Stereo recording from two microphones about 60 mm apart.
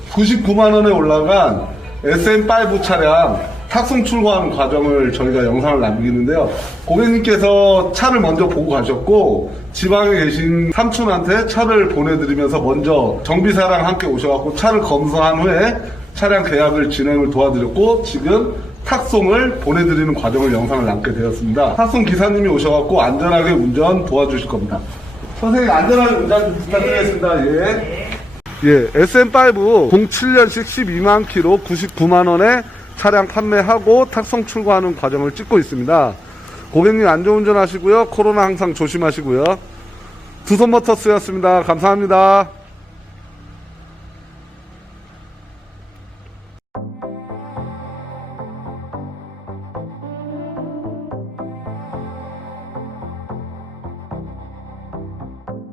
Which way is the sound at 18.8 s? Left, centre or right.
Centre.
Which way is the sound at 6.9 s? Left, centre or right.
Centre.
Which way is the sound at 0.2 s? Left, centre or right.
Centre.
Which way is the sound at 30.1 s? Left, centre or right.
Left.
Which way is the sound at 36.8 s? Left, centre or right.
Centre.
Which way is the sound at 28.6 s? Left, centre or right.
Centre.